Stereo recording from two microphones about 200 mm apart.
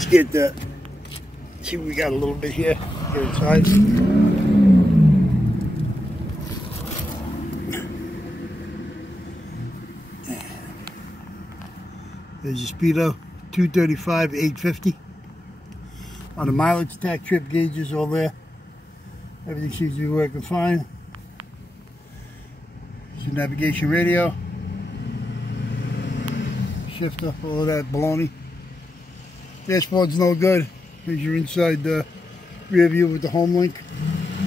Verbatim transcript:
Get the, see we got a little bit here, get inside. There's your speedo, two thirty-five, eight fifty. On the mileage tach trip gauges all there. Everything seems to be working fine. It's your navigation radio. Shifter, all of that baloney. Dashboard's no good. Here's your inside uh, rear view with the home link.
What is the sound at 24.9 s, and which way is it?
Vehicle, 55° left (ahead or behind).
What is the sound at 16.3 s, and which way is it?
Speech, 5° left (ahead or behind).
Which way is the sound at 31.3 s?
Centre (ahead or behind).